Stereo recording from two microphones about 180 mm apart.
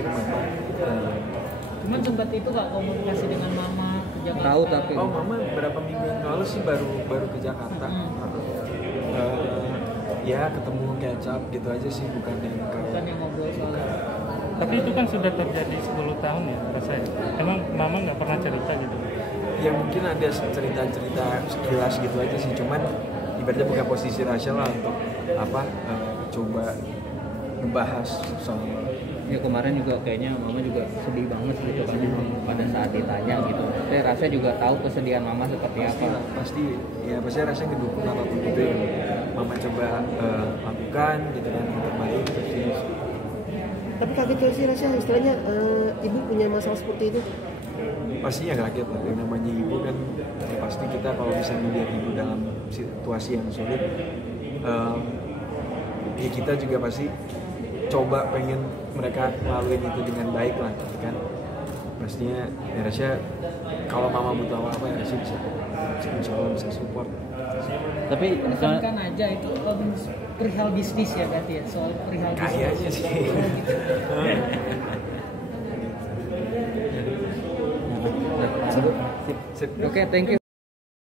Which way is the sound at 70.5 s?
55° left (ahead or behind).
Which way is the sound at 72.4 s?
Centre (ahead or behind).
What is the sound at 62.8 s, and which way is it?
A man's voice, 5° right (ahead or behind).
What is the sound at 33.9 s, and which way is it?
Speech, 70° right (ahead or behind).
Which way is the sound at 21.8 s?
Centre (ahead or behind).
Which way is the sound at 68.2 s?
10° right (ahead or behind).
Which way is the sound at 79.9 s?
75° right (ahead or behind).